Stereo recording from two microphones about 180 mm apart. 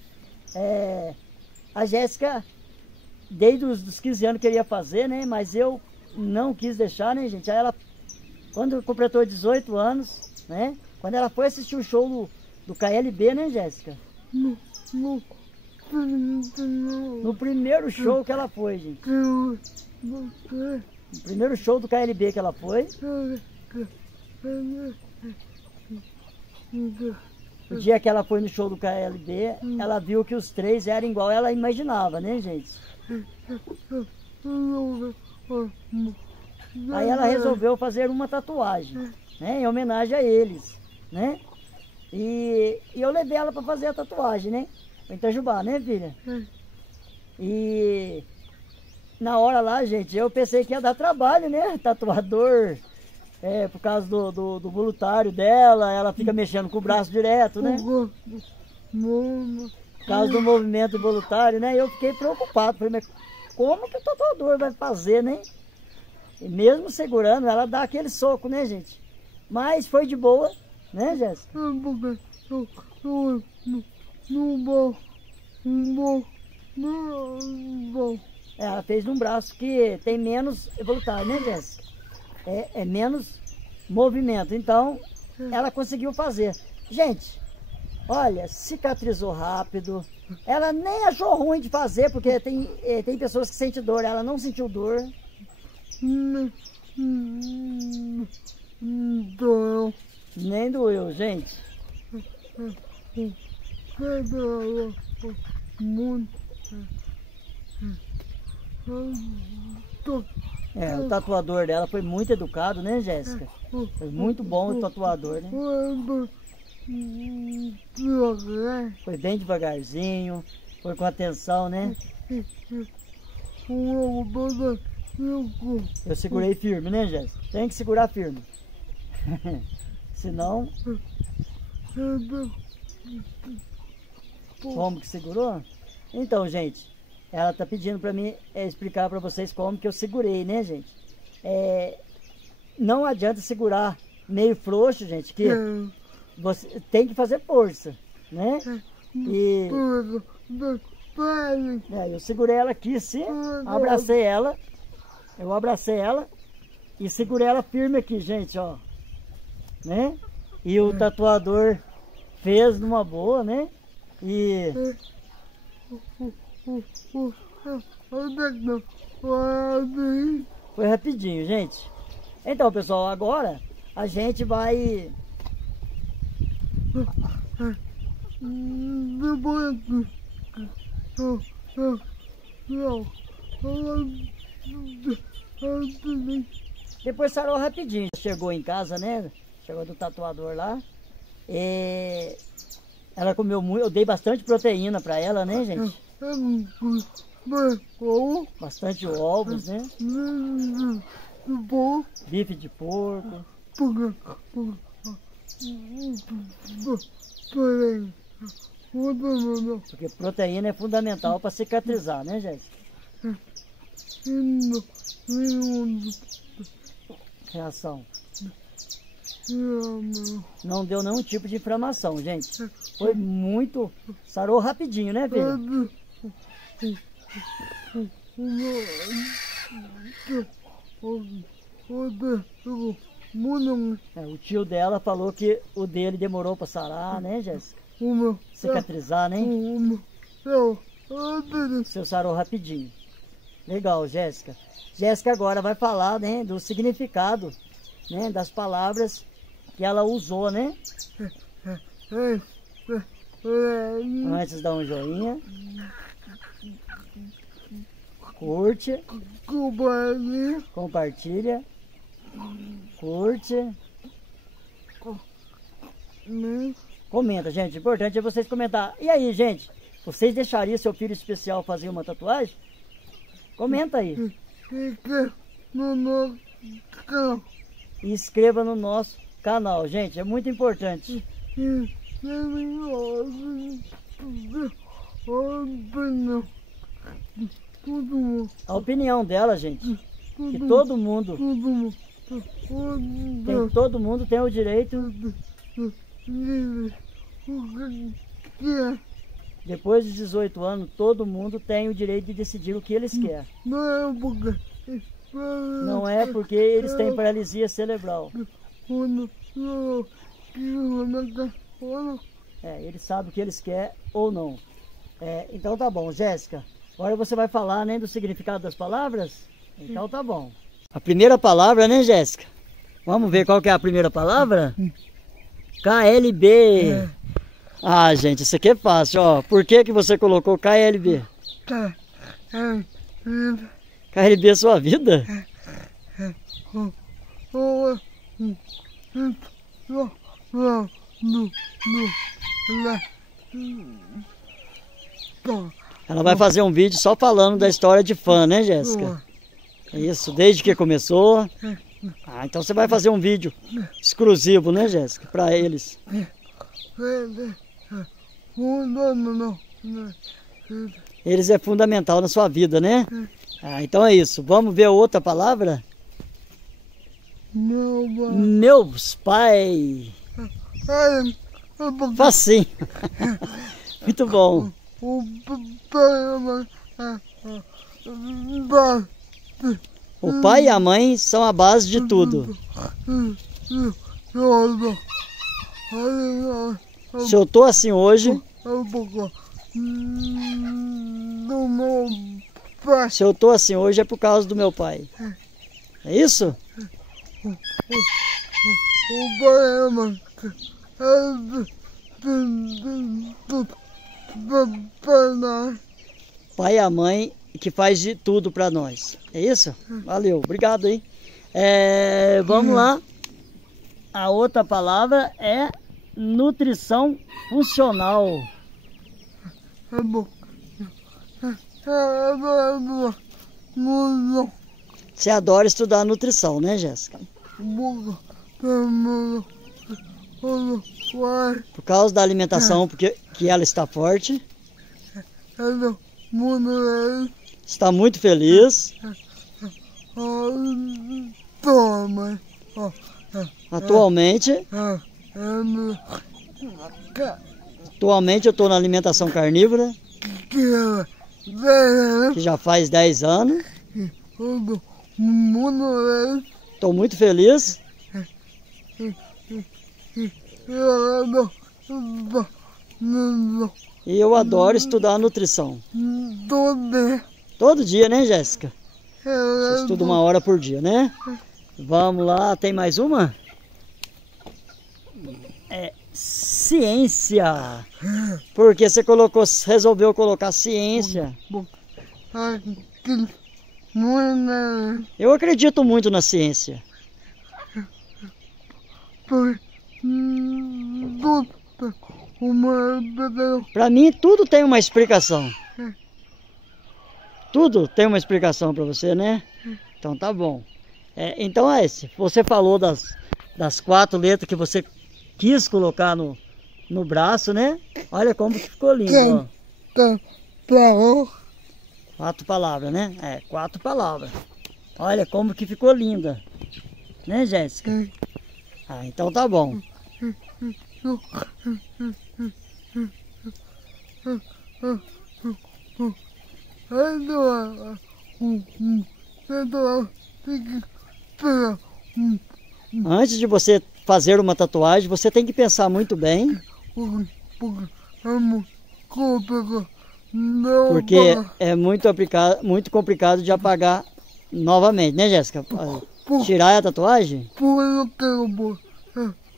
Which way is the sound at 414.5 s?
25° left (ahead or behind).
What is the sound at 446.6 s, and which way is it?
Speech, 10° right (ahead or behind).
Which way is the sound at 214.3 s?
5° right (ahead or behind).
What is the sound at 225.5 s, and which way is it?
Speech, 10° right (ahead or behind).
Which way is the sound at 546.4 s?
5° left (ahead or behind).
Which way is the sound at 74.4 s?
10° right (ahead or behind).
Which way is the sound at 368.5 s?
5° left (ahead or behind).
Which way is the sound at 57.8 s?
10° right (ahead or behind).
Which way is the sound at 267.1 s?
15° left (ahead or behind).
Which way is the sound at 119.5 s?
15° left (ahead or behind).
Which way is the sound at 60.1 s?
15° left (ahead or behind).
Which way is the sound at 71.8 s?
10° right (ahead or behind).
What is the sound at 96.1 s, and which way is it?
Owl, 5° right (ahead or behind).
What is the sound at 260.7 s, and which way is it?
Speech, 15° left (ahead or behind).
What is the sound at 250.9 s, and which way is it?
Speech, 10° right (ahead or behind).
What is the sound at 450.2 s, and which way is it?
Speech, 10° right (ahead or behind).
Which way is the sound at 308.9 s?
10° right (ahead or behind).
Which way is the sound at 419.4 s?
5° right (ahead or behind).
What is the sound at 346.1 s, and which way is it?
Speech, 5° left (ahead or behind).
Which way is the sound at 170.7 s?
15° left (ahead or behind).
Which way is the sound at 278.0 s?
15° left (ahead or behind).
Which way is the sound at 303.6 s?
10° right (ahead or behind).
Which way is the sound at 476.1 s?
10° left (ahead or behind).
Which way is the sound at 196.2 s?
10° right (ahead or behind).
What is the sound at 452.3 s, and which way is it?
Speech, centre (ahead or behind).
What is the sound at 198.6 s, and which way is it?
Speech, 10° left (ahead or behind).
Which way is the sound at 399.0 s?
35° right (ahead or behind).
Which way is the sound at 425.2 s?
Centre (ahead or behind).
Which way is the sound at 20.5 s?
10° right (ahead or behind).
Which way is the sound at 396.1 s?
5° left (ahead or behind).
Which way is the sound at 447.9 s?
Centre (ahead or behind).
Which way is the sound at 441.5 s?
15° right (ahead or behind).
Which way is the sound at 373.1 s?
5° right (ahead or behind).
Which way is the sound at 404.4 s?
10° right (ahead or behind).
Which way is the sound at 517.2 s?
5° right (ahead or behind).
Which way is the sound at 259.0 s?
10° right (ahead or behind).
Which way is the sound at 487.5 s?
15° right (ahead or behind).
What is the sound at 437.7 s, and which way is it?
Speech, centre (ahead or behind).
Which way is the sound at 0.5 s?
15° left (ahead or behind).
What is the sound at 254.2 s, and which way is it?
Speech, 15° left (ahead or behind).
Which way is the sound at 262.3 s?
10° right (ahead or behind).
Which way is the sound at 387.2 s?
5° left (ahead or behind).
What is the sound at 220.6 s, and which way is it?
Speech, 10° left (ahead or behind).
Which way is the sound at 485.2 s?
Centre (ahead or behind).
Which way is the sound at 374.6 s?
10° right (ahead or behind).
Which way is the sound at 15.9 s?
10° right (ahead or behind).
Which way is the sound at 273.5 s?
10° left (ahead or behind).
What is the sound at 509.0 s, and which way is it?
A child's voice, 50° right (ahead or behind).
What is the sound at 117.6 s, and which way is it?
Speech, 5° right (ahead or behind).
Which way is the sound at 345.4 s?
5° right (ahead or behind).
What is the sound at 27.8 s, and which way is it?
Speech, 10° left (ahead or behind).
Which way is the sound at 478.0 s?
10° right (ahead or behind).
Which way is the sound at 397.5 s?
35° right (ahead or behind).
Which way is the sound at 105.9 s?
5° right (ahead or behind).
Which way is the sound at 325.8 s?
5° left (ahead or behind).